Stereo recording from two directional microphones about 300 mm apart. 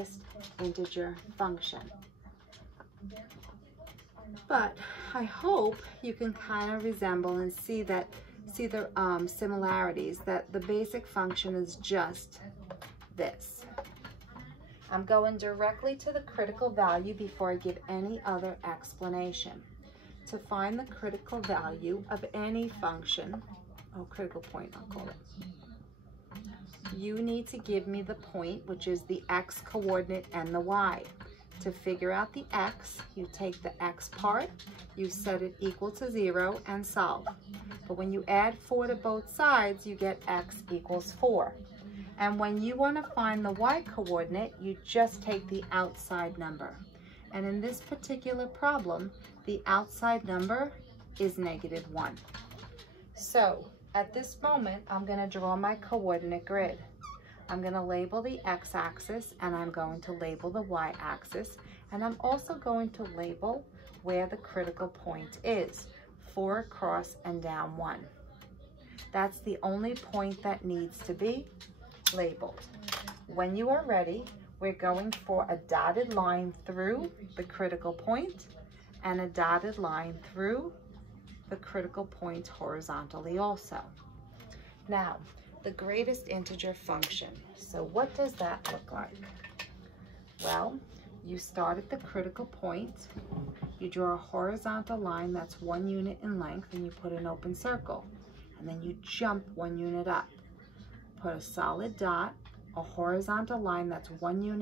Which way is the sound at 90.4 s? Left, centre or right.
Centre.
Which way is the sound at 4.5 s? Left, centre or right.
Centre.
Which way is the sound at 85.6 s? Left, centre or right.
Centre.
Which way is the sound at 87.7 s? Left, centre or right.
Centre.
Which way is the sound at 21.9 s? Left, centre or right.
Centre.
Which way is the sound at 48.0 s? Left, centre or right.
Centre.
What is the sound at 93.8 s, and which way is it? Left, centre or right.
Speech, centre.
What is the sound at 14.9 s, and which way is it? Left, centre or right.
A woman's voice, centre.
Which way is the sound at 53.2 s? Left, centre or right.
Centre.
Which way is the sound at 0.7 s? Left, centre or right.
Centre.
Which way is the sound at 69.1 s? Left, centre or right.
Centre.